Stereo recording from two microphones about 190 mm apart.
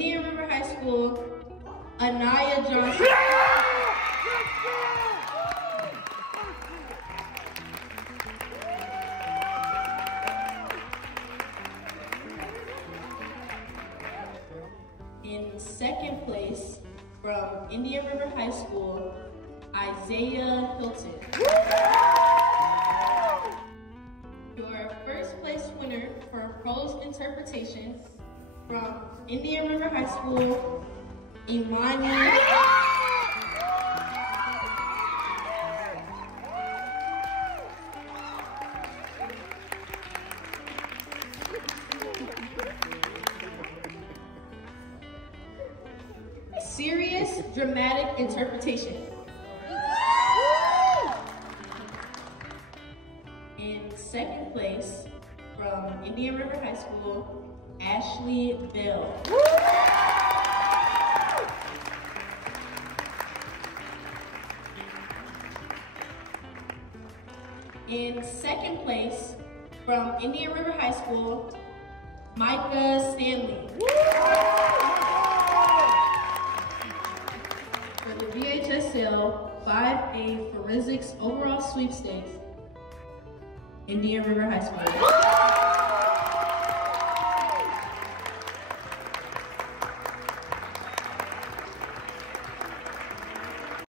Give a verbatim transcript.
Indian River High School, Anaya Johnson. In second place, from Indian River High School, Isaiah Hilton. Your first place winner for prose interpretation, from Indian River High School, Imani. Serious dramatic interpretation. In second place, from Indian River High School, Ashley Bell. In second place, from Indian River High School, Micah Stanley. For the V H S L five A Forensics Overall Sweepstakes, Indian River High School.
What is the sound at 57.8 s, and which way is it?
Music, 65° left (ahead or behind).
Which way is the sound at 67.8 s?
65° left (ahead or behind).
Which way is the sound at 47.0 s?
60° left (ahead or behind).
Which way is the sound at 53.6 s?
60° left (ahead or behind).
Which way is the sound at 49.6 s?
5° left (ahead or behind).